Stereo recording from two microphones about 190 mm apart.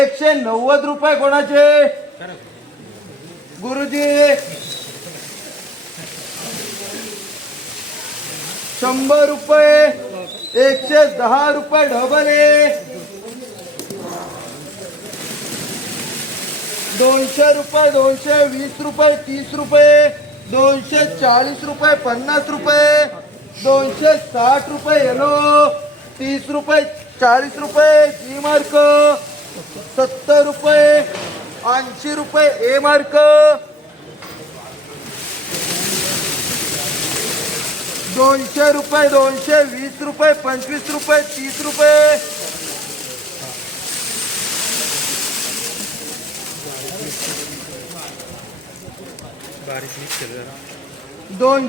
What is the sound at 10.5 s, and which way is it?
A man's voice, 5° left (ahead or behind).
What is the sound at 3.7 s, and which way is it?
A man's voice, 15° left (ahead or behind).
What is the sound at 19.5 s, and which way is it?
Speech, 35° left (ahead or behind).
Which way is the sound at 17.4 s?
35° left (ahead or behind).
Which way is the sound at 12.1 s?
40° left (ahead or behind).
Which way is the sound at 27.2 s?
10° left (ahead or behind).